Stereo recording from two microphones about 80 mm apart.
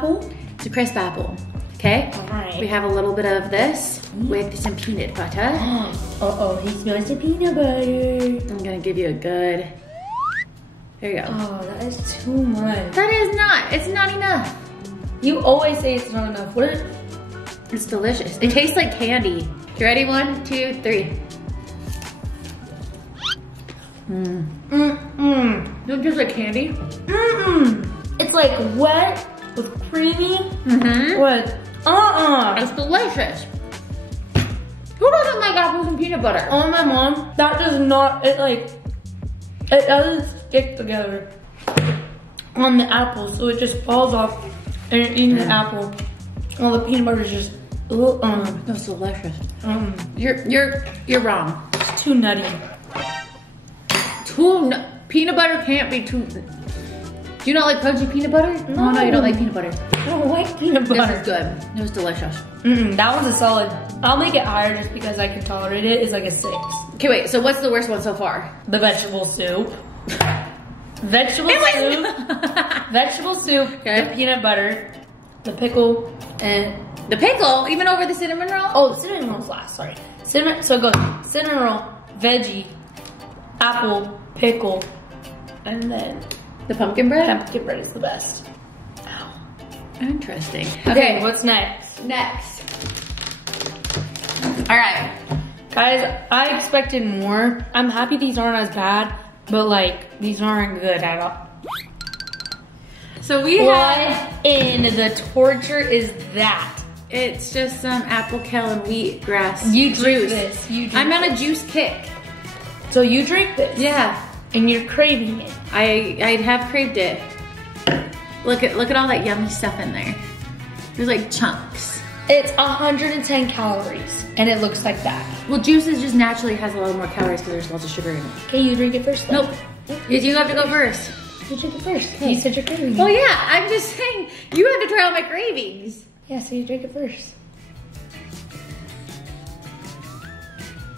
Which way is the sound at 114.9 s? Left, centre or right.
Right.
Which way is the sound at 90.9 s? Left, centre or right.
Right.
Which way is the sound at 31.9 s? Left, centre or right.
Right.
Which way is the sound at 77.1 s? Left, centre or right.
Centre.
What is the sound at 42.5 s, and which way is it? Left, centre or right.
A woman's voice, right.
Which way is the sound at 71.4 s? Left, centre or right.
Centre.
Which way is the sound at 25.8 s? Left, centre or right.
Centre.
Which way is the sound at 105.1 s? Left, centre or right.
Centre.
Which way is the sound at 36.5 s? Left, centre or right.
Right.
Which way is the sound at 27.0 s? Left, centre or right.
Right.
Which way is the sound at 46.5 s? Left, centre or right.
Right.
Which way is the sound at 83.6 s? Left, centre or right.
Right.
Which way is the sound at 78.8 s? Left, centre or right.
Right.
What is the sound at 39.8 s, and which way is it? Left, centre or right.
A woman's voice, right.